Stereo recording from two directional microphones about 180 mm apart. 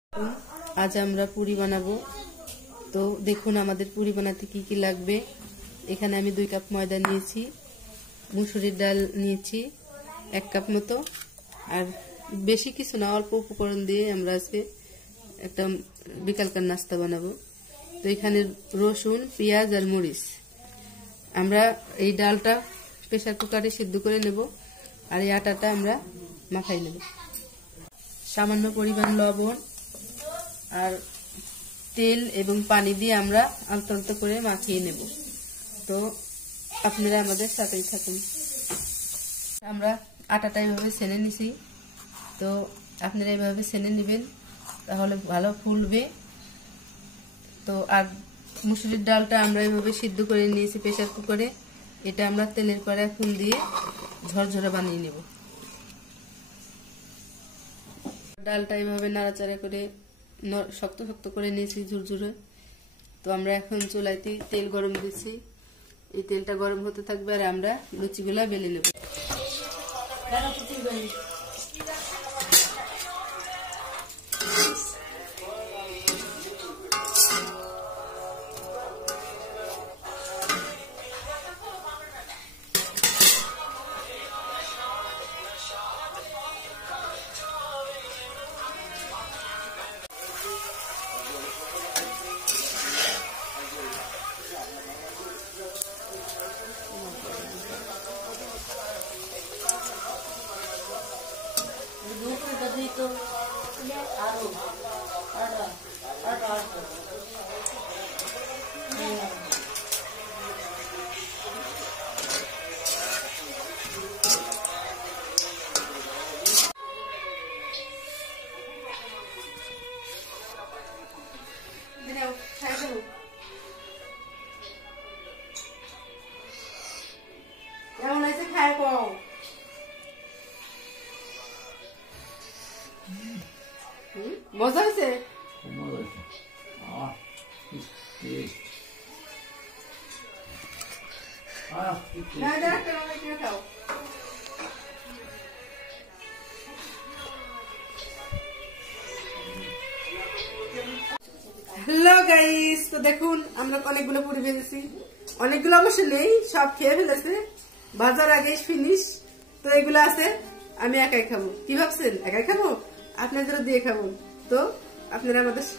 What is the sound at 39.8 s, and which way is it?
A woman's voice, 60° left (ahead or behind).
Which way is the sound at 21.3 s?
50° left (ahead or behind).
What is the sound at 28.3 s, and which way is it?
Speech, 60° left (ahead or behind).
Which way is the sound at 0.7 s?
45° left (ahead or behind).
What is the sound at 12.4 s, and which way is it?
Speech, 40° left (ahead or behind).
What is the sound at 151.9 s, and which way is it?
A woman's voice, 35° left (ahead or behind).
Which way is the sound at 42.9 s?
60° left (ahead or behind).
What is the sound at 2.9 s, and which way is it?
Speech, 50° left (ahead or behind).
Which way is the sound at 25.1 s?
55° left (ahead or behind).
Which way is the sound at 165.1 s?
15° left (ahead or behind).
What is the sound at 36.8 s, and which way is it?
Speech, 50° left (ahead or behind).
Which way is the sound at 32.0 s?
55° left (ahead or behind).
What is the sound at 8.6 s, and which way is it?
Speech, 50° left (ahead or behind).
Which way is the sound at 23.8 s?
45° left (ahead or behind).